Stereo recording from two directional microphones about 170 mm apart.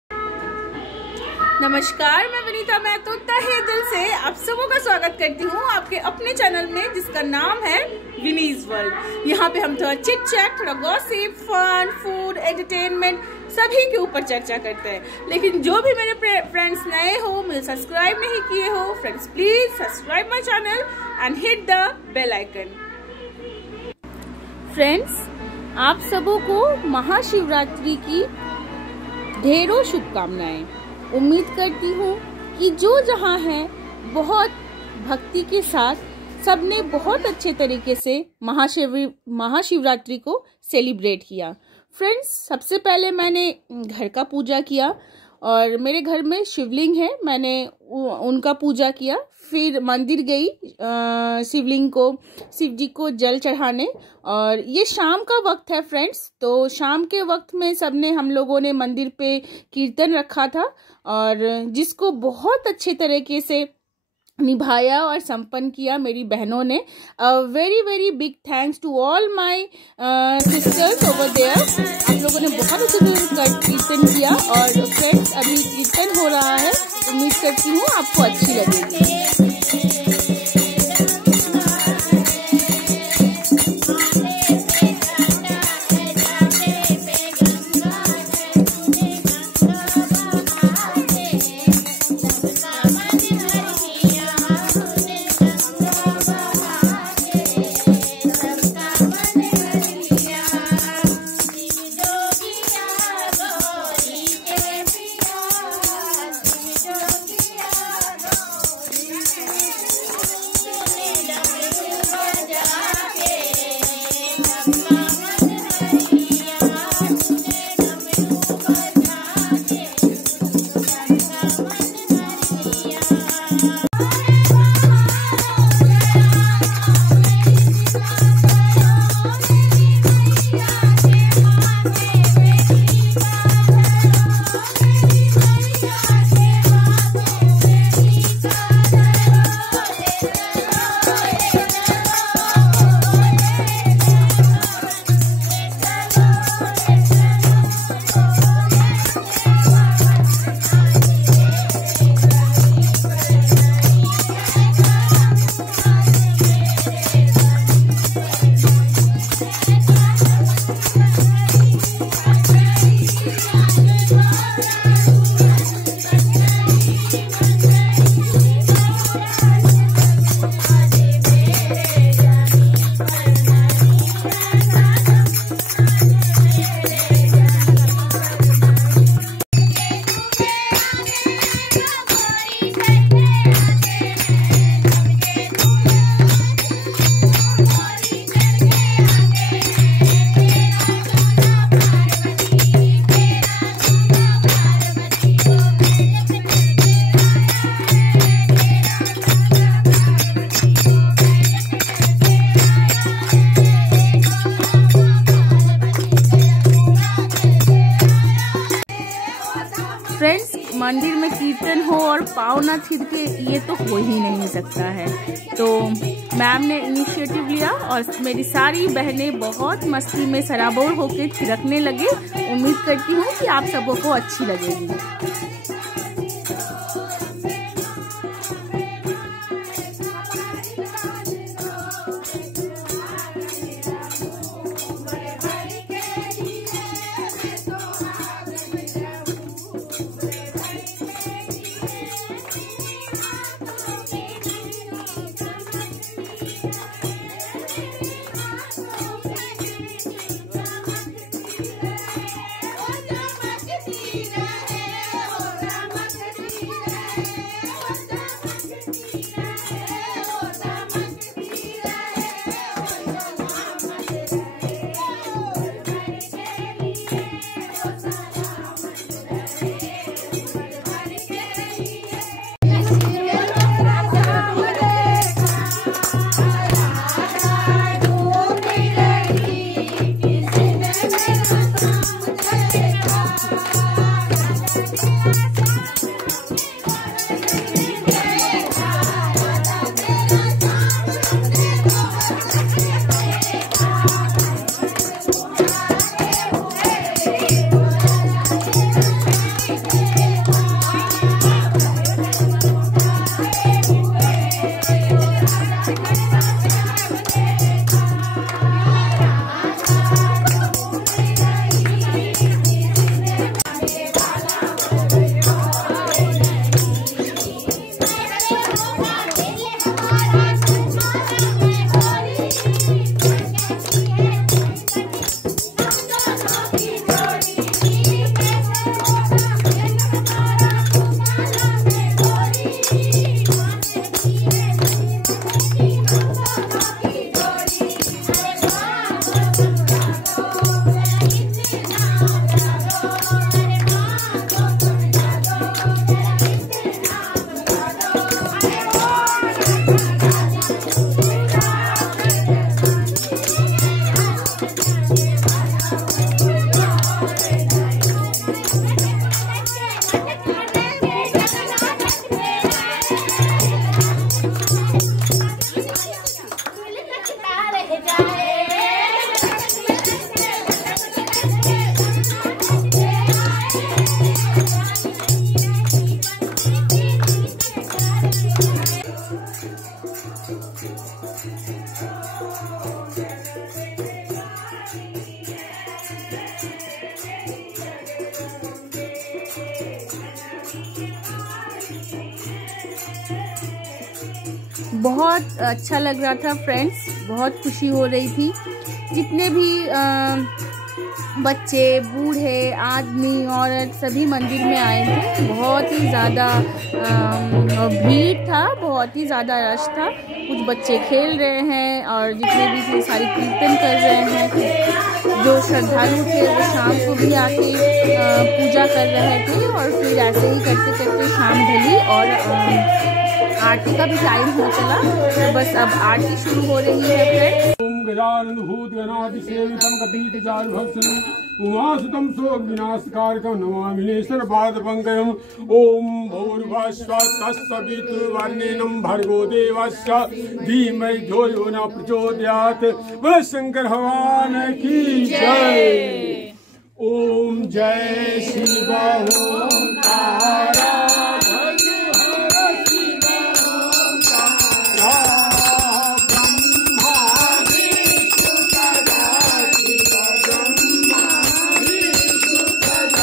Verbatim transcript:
नमस्कार, मैं विनीता महतो तहे दिल से आप सबों का स्वागत करती हूँ आपके अपने चैनल में जिसका नाम है विनीज वर्ल्ड। यहाँ पे हम थोड़ा चिट चैट, थोड़ा गॉसिप, फन, फूड, एंटरटेनमेंट सभी के ऊपर चर्चा करते हैं। लेकिन जो भी मेरे फ्रेंड्स नए हो, मुझे सब्सक्राइब नहीं किए हो, friends please subscribe my channel and hit the bell icon. Friends, आप सबों को महाशिवरात्रि की ढेरों शुभकामनाएं। उम्मीद करती हूँ कि जो जहाँ है बहुत भक्ति के साथ सबने बहुत अच्छे तरीके से महाशिव महाशिवरात्रि को सेलिब्रेट किया। फ्रेंड्स, सबसे पहले मैंने घर का पूजा किया और मेरे घर में शिवलिंग है, मैंने उनका पूजा किया। फिर मंदिर गई शिवलिंग को शिव जी को जल चढ़ाने, और ये शाम का वक्त है फ्रेंड्स। तो शाम के वक्त में सबने हम लोगों ने मंदिर पे कीर्तन रखा था और जिसको बहुत अच्छे तरीके से निभाया और संपन्न किया मेरी बहनों ने। Very very big thanks to all my sister's over there. आप लोगों ने बहुत अच्छे से कीर्तन किया और फ्रेंड्स अभी कीर्तन हो रहा है, उम्मीद करती हूँ आपको अच्छी लगेगी। फ्रेंड्स, मंदिर में कीर्तन हो और पाँव ना थिरके ये तो हो ही नहीं सकता है। तो मैम ने इनिशिएटिव लिया और मेरी सारी बहनें बहुत मस्ती में सराबोर होकर थिरकने लगे। उम्मीद करती हूँ कि आप सबों को अच्छी लगेगी। बहुत अच्छा लग रहा था फ्रेंड्स, बहुत खुशी हो रही थी। जितने भी आ, बच्चे, बूढ़े, आदमी, औरत सभी मंदिर में आए थे। बहुत ही ज़्यादा भीड़ था, बहुत ही ज़्यादा रश था। कुछ बच्चे खेल रहे हैं और जितने भी थे सारे कीर्तन कर रहे हैं। जो श्रद्धालु थे वो शाम को भी आके पूजा कर रहे थे और फिर ऐसे ही करते करते शाम ढली और आरती का भी टाइम हो चला। तो बस अब आरती शुरू हो रही है फ्रेंड्स। ओम गजानन भूत गणाधि सेवितम कपीत चारुभक्षणम उमासुतम शोक विनाशकारकम नमामि नेश्वर पाद पंकजम। ओम भूर्भुवस्सुः तत्सवितुर्वरेण्यं भर्गो देवस्य धीमहि धियो यो न प्रचोदयात्। बोलो शंकर भगवान की जय। ओम जय शिव ओंकार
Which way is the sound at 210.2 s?
10° right (ahead or behind).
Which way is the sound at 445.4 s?
5° left (ahead or behind).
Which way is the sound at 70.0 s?
30° right (ahead or behind).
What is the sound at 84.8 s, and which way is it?
Music, 5° left (ahead or behind).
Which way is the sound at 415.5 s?
15° right (ahead or behind).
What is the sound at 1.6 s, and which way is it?
A woman's voice, 15° left (ahead or behind).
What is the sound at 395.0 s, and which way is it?
A woman's voice, 15° right (ahead or behind).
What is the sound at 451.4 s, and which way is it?
Music, 45° left (ahead or behind).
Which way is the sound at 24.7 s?
10° right (ahead or behind).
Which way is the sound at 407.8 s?
25° right (ahead or behind).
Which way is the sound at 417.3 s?
20° right (ahead or behind).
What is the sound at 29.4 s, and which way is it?
Speech, 30° right (ahead or behind).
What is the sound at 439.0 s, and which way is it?
Speech, centre (ahead or behind).